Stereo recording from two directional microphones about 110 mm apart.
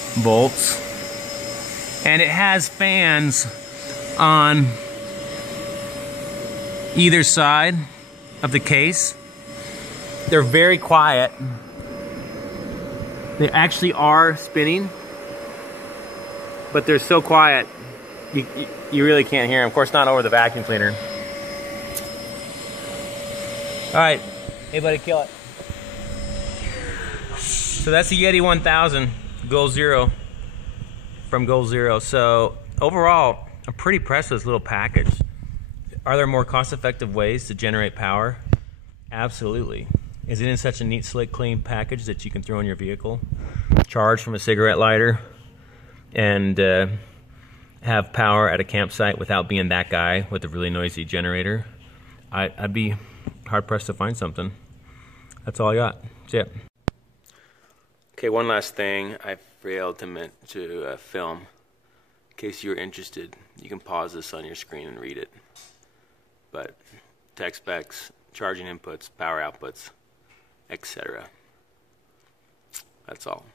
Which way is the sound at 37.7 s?
5° right (ahead or behind).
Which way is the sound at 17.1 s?
20° left (ahead or behind).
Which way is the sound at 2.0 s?
25° right (ahead or behind).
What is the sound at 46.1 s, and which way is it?
Speech, centre (ahead or behind).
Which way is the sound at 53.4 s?
5° left (ahead or behind).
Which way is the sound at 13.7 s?
25° left (ahead or behind).